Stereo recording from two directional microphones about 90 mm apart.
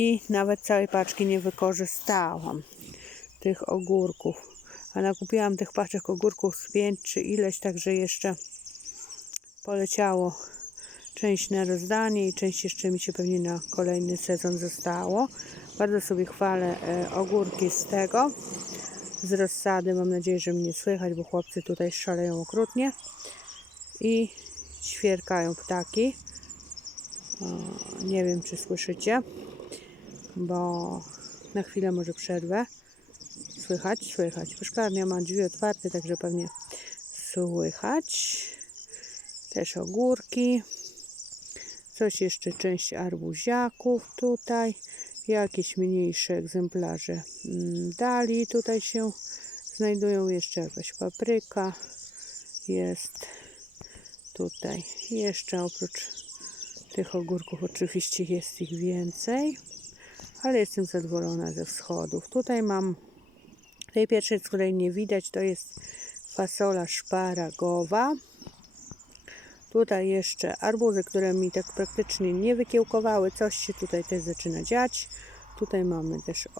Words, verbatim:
I nawet całej paczki nie wykorzystałam tych ogórków. A nakupiłam tych paczek ogórków z pięć czy ileś, także jeszcze poleciało część na rozdanie i część jeszcze mi się pewnie na kolejny sezon zostało. Bardzo sobie chwalę e, ogórki z tego, z rozsady. Mam nadzieję, że mnie słychać, bo chłopcy tutaj szaleją okrutnie i ćwierkają ptaki. O, nie wiem, czy słyszycie, bo na chwilę może przerwę. Słychać? Słychać. Szklarnia ma drzwi otwarte, także pewnie słychać. Też ogórki. Coś jeszcze, część arbuziaków tutaj. Jakieś mniejsze egzemplarze dali tutaj się znajdują. Jeszcze jakaś papryka jest tutaj. Jeszcze oprócz tych ogórków oczywiście jest ich więcej, ale jestem zadowolona ze wschodów. Tutaj mam tej pierwszej, z której nie widać, to jest fasola szparagowa. Tutaj jeszcze arbuzy, które mi tak praktycznie nie wykiełkowały. Coś się tutaj też zaczyna dziać. Tutaj mamy też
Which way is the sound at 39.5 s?
20° right (ahead or behind).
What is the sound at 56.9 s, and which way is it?
Speech, 20° right (ahead or behind).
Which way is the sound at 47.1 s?
20° right (ahead or behind).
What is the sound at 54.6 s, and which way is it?
Cricket, 20° right (ahead or behind).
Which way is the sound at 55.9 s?
20° right (ahead or behind).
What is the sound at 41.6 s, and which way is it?
Speech, 30° right (ahead or behind).